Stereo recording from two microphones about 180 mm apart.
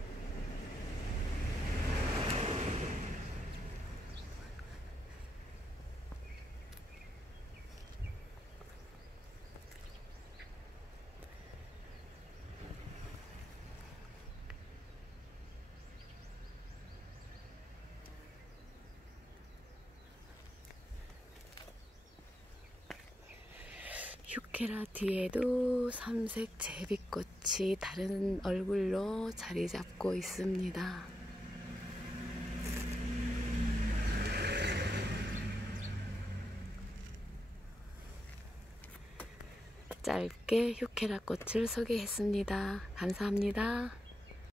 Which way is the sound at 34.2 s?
65° right (ahead or behind).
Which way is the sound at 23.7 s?
10° right (ahead or behind).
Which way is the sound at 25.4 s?
10° left (ahead or behind).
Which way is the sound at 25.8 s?
5° right (ahead or behind).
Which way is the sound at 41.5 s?
5° right (ahead or behind).